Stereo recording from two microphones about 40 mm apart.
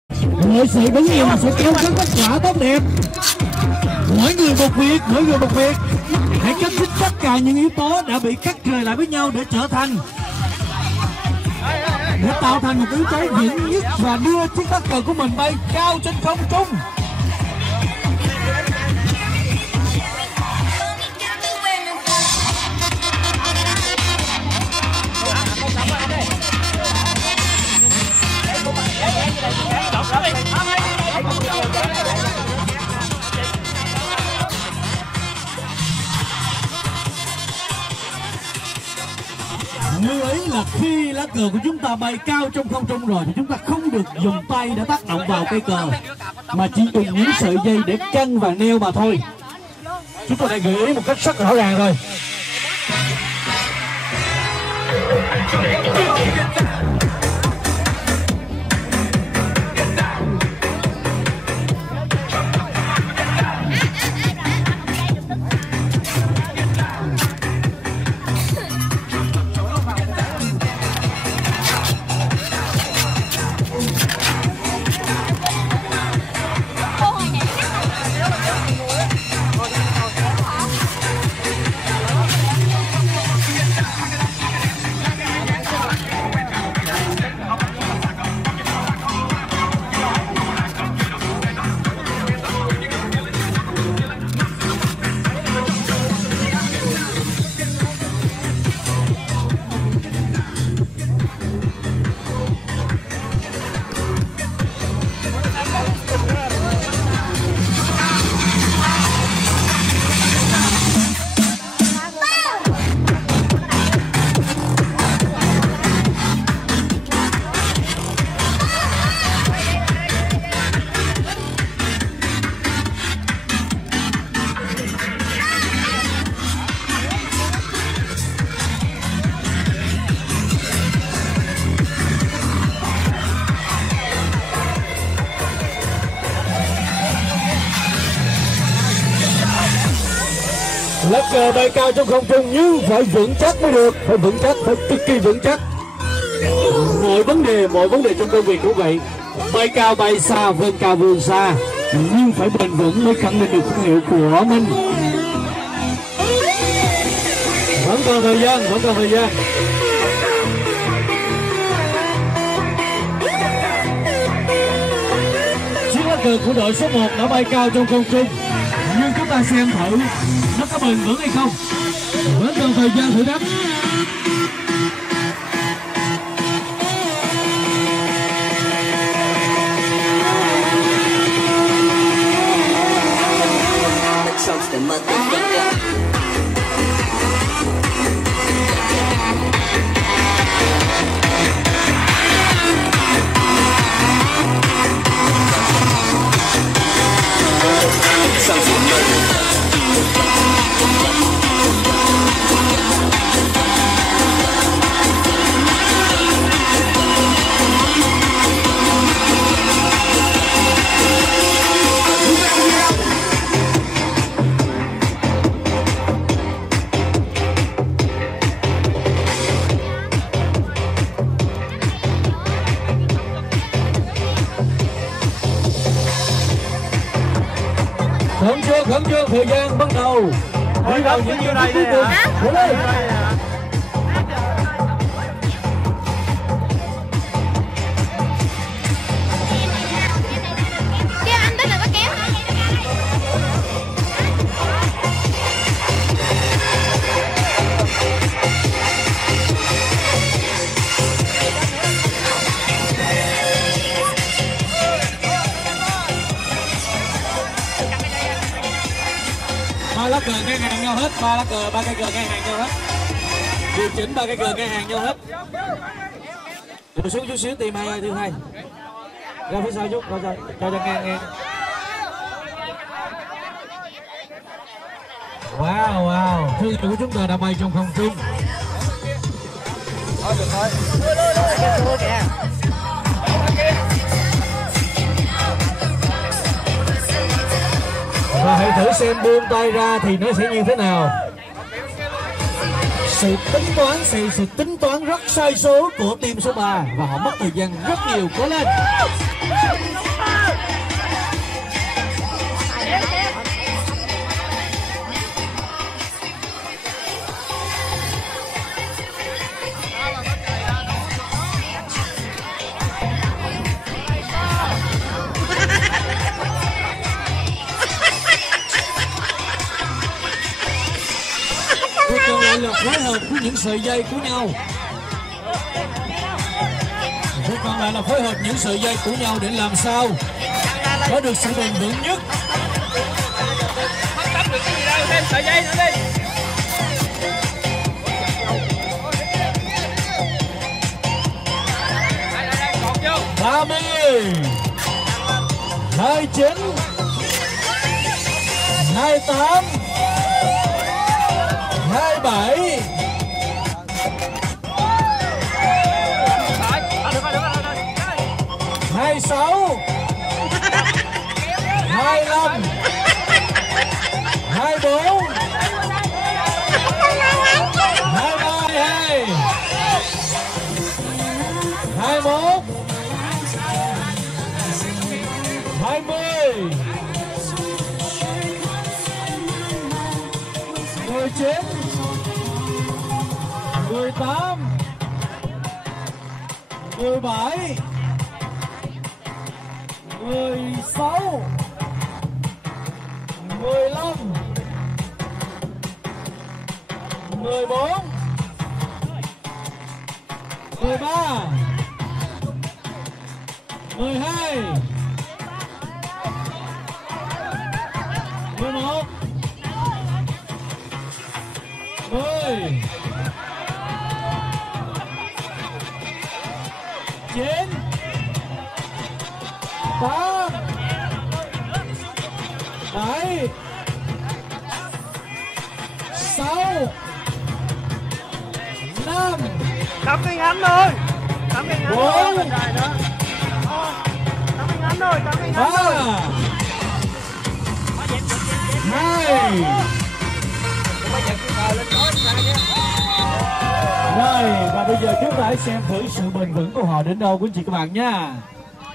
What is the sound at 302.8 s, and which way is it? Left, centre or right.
Music, centre.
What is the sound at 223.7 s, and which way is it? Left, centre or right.
Music, centre.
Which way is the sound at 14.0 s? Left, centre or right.
Centre.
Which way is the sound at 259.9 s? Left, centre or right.
Centre.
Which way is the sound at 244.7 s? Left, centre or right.
Centre.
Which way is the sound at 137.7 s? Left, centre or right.
Centre.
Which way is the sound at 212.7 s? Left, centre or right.
Centre.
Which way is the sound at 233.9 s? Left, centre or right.
Centre.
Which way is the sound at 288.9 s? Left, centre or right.
Centre.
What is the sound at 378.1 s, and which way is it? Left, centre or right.
Music, centre.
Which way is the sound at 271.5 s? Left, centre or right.
Centre.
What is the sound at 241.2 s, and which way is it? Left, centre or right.
Music, centre.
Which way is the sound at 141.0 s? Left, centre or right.
Centre.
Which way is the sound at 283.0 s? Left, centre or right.
Right.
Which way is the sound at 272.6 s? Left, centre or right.
Right.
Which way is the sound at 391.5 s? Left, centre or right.
Right.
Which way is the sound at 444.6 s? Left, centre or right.
Right.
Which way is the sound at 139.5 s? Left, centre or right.
Centre.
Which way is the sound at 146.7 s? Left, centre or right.
Left.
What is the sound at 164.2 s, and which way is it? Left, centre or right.
Music, left.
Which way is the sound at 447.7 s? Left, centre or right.
Right.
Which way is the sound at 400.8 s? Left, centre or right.
Right.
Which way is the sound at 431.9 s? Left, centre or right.
Right.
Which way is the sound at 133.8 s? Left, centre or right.
Centre.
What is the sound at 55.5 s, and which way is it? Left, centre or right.
Speech, centre.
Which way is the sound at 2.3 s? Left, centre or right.
Centre.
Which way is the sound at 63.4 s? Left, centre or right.
Centre.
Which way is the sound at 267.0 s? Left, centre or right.
Centre.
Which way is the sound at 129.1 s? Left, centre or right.
Centre.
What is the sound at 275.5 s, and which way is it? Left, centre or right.
Speech, centre.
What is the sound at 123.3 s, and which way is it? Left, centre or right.
Music, centre.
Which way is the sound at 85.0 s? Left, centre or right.
Centre.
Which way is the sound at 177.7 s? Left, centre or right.
Left.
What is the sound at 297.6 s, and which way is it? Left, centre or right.
Speech, right.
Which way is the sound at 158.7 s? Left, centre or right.
Left.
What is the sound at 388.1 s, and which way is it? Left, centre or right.
Music, right.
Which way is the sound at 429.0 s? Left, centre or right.
Right.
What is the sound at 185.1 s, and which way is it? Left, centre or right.
Music, left.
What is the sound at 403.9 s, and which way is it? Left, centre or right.
Speech, right.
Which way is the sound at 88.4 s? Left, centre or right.
Centre.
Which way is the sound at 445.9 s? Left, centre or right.
Right.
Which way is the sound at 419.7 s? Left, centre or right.
Right.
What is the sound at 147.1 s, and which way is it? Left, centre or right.
Speech, centre.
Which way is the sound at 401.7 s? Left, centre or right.
Right.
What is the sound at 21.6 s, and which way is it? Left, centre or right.
Music, centre.